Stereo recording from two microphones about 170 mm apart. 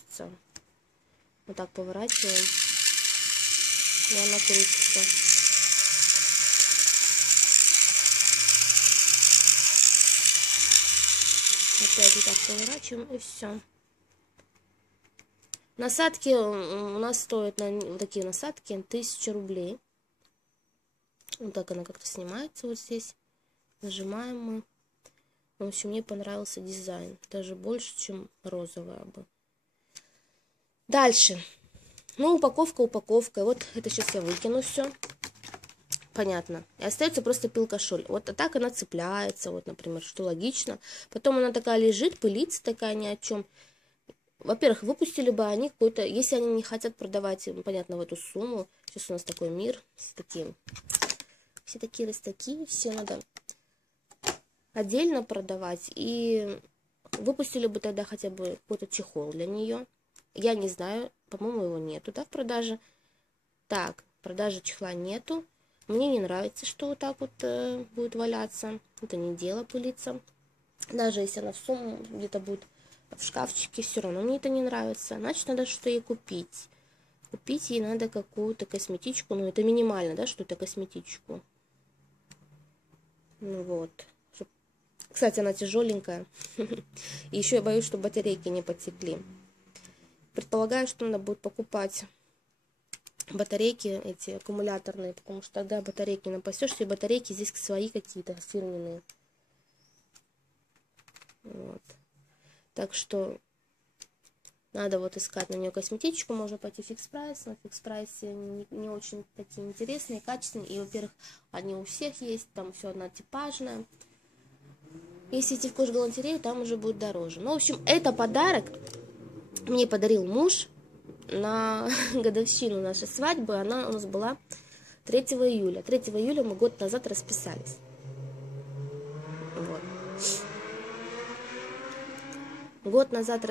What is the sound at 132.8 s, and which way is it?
A woman's voice, 15° right (ahead or behind).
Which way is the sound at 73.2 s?
10° right (ahead or behind).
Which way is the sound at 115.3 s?
5° left (ahead or behind).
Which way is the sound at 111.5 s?
5° right (ahead or behind).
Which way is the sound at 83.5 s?
10° right (ahead or behind).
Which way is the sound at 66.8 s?
5° right (ahead or behind).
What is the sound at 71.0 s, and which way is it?
A woman's voice, 30° right (ahead or behind).